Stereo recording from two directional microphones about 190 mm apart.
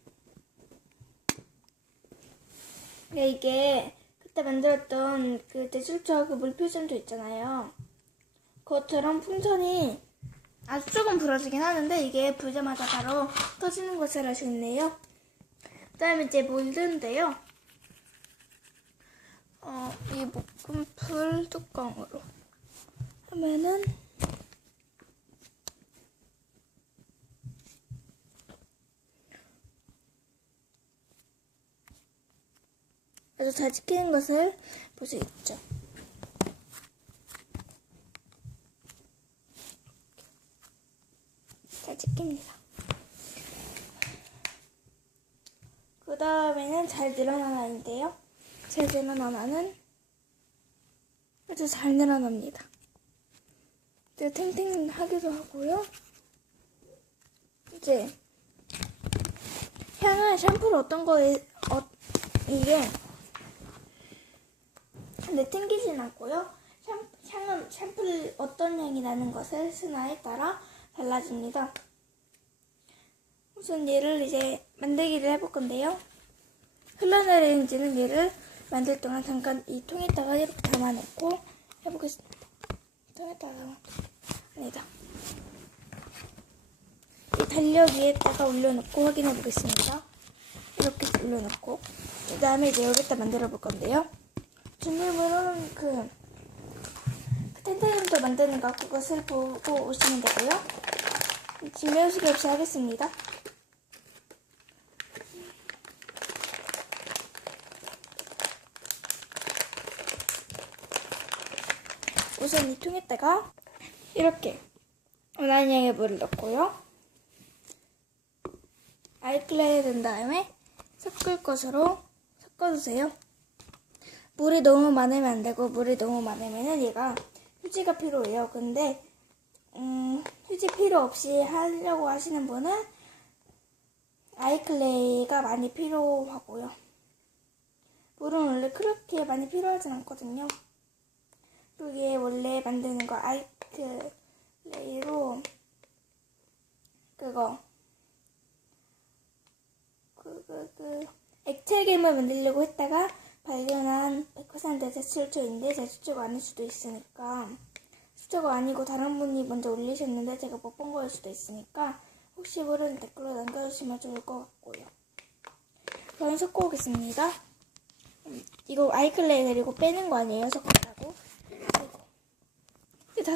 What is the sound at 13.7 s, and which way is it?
A woman's voice, centre (ahead or behind).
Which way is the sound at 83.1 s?
30° right (ahead or behind).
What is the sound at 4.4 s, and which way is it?
A woman's voice, 25° right (ahead or behind).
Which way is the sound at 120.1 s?
25° right (ahead or behind).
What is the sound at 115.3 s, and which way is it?
Speech, 15° right (ahead or behind).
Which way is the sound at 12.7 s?
30° left (ahead or behind).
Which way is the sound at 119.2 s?
10° right (ahead or behind).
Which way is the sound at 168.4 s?
15° right (ahead or behind).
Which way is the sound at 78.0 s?
25° right (ahead or behind).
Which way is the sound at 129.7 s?
15° right (ahead or behind).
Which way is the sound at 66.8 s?
30° right (ahead or behind).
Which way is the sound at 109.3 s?
20° right (ahead or behind).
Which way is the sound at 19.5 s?
5° left (ahead or behind).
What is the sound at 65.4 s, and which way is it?
Speech, 25° right (ahead or behind).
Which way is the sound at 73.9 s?
35° right (ahead or behind).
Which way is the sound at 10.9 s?
5° left (ahead or behind).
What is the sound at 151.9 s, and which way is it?
Speech, 25° right (ahead or behind).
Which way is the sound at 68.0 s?
30° right (ahead or behind).